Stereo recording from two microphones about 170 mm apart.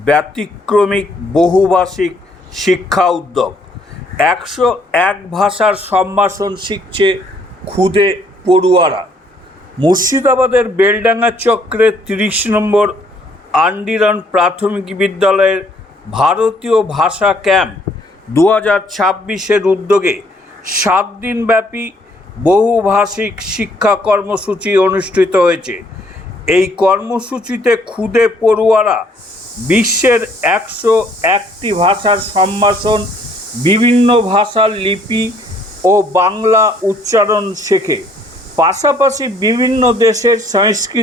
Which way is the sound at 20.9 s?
15° right (ahead or behind).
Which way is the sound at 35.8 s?
15° right (ahead or behind).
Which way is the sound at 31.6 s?
30° right (ahead or behind).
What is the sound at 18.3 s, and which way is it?
Speech, 10° left (ahead or behind).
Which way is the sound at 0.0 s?
5° left (ahead or behind).